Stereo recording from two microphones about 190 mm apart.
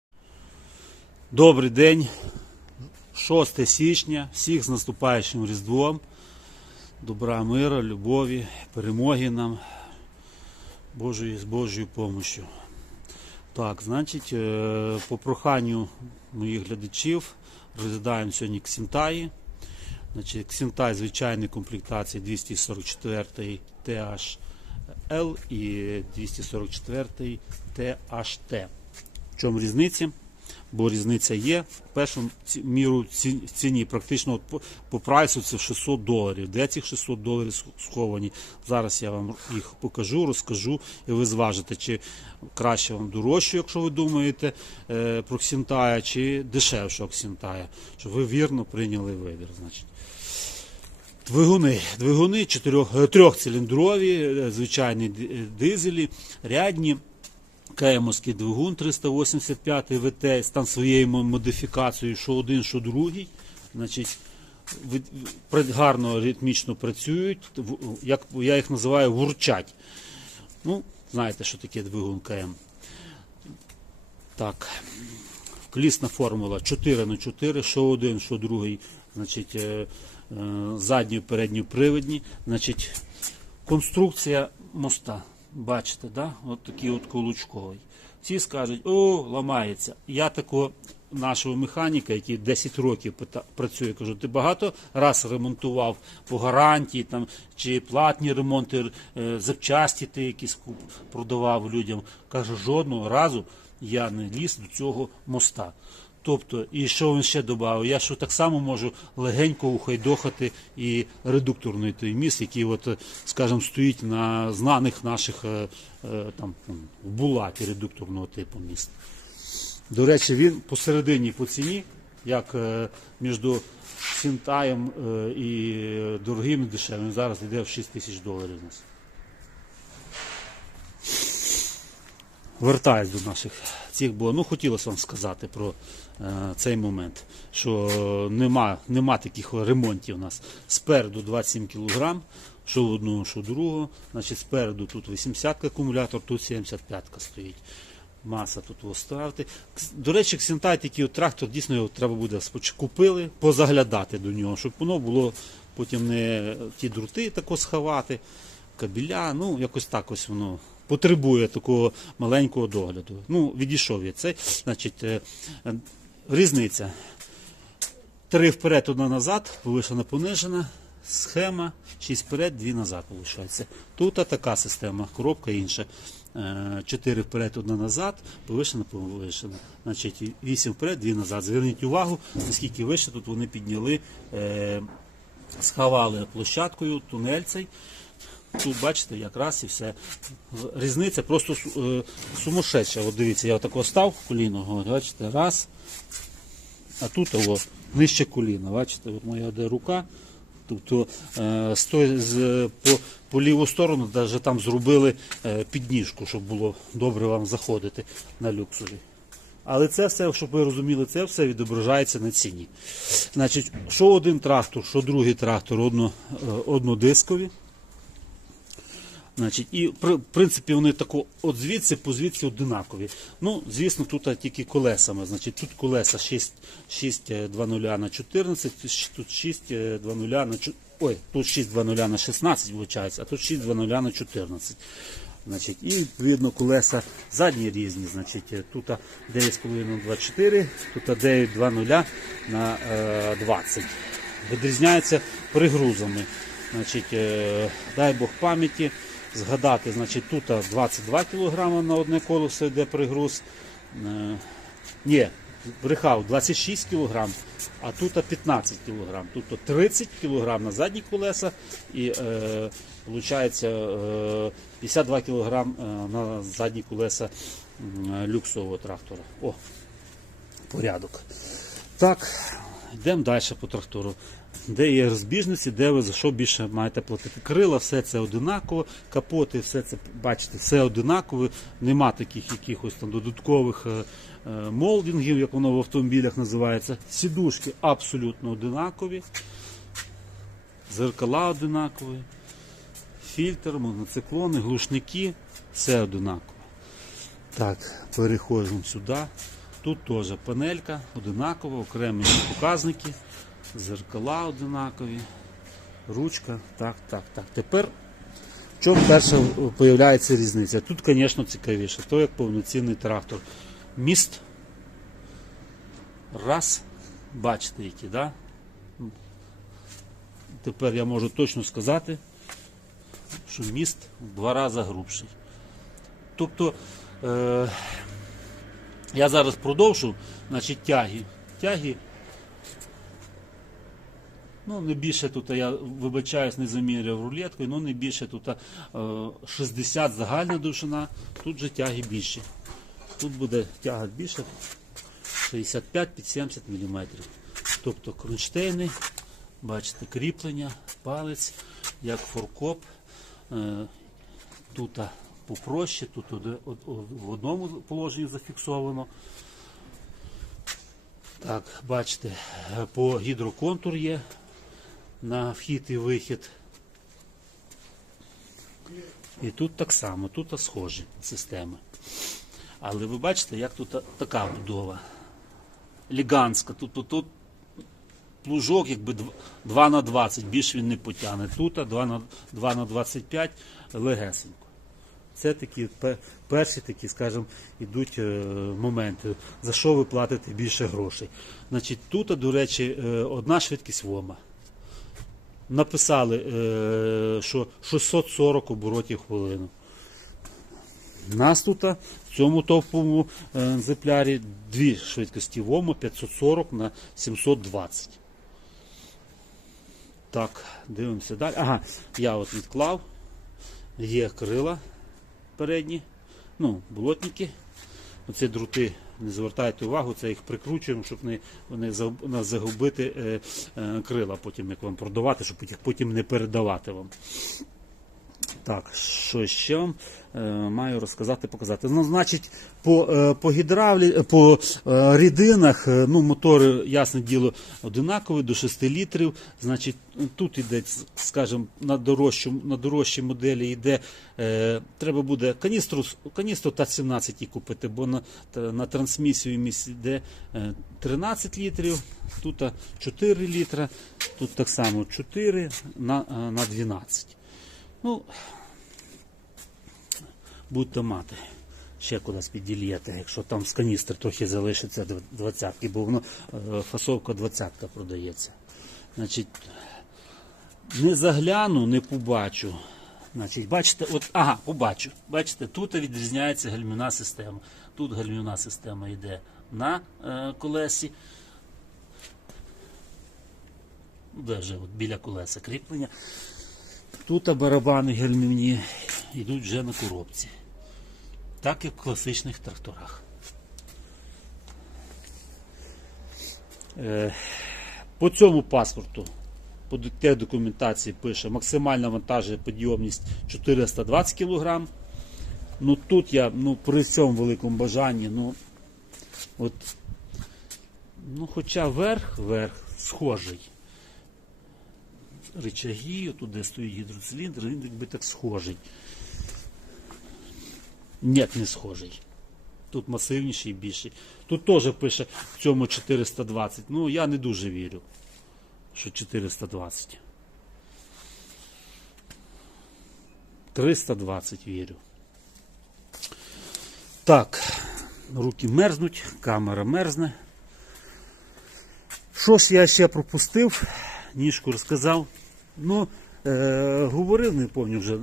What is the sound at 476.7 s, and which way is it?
Speech, centre (ahead or behind).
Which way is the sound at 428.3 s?
15° left (ahead or behind).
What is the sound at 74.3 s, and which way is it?
Speech, centre (ahead or behind).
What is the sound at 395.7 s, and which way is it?
Speech, centre (ahead or behind).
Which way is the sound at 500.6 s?
Centre (ahead or behind).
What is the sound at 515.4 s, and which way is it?
Speech, 10° left (ahead or behind).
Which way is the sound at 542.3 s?
15° right (ahead or behind).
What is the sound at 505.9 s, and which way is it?
Speech, 10° left (ahead or behind).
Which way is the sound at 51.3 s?
Centre (ahead or behind).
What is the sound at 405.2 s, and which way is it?
Speech, centre (ahead or behind).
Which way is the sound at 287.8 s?
5° right (ahead or behind).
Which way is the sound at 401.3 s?
20° left (ahead or behind).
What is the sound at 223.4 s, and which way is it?
Speech, centre (ahead or behind).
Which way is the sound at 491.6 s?
Centre (ahead or behind).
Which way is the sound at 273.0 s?
Centre (ahead or behind).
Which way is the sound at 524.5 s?
10° left (ahead or behind).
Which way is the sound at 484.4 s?
Centre (ahead or behind).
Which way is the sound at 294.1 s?
15° left (ahead or behind).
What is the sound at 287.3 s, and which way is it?
Speech, 20° right (ahead or behind).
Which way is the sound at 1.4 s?
5° right (ahead or behind).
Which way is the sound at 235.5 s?
15° right (ahead or behind).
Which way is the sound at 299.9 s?
Centre (ahead or behind).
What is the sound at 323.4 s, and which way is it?
Speech, centre (ahead or behind).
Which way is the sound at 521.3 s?
Centre (ahead or behind).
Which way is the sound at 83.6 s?
5° right (ahead or behind).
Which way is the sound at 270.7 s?
15° left (ahead or behind).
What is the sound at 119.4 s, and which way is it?
Speech, 20° left (ahead or behind).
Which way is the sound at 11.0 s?
Centre (ahead or behind).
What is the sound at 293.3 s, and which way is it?
Speech, centre (ahead or behind).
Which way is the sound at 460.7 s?
10° left (ahead or behind).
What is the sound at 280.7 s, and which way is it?
Speech, centre (ahead or behind).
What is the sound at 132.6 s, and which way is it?
Speech, 15° left (ahead or behind).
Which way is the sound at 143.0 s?
5° right (ahead or behind).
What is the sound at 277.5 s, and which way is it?
Speech, centre (ahead or behind).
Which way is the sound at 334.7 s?
5° right (ahead or behind).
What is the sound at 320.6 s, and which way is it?
Speech, centre (ahead or behind).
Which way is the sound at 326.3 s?
Centre (ahead or behind).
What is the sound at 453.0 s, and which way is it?
Speech, centre (ahead or behind).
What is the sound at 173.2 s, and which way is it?
Speech, 10° left (ahead or behind).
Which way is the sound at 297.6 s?
15° left (ahead or behind).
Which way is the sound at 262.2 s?
Centre (ahead or behind).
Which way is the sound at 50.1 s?
Centre (ahead or behind).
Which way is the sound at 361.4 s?
Centre (ahead or behind).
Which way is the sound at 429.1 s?
15° left (ahead or behind).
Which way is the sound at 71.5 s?
Centre (ahead or behind).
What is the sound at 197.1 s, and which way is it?
Speech, centre (ahead or behind).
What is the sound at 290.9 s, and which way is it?
Speech, centre (ahead or behind).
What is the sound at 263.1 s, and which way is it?
Speech, centre (ahead or behind).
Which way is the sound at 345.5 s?
Centre (ahead or behind).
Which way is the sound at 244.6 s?
Centre (ahead or behind).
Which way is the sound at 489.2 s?
Centre (ahead or behind).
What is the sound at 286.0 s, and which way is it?
Speech, 15° left (ahead or behind).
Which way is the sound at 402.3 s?
Centre (ahead or behind).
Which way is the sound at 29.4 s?
15° left (ahead or behind).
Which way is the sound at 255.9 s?
Centre (ahead or behind).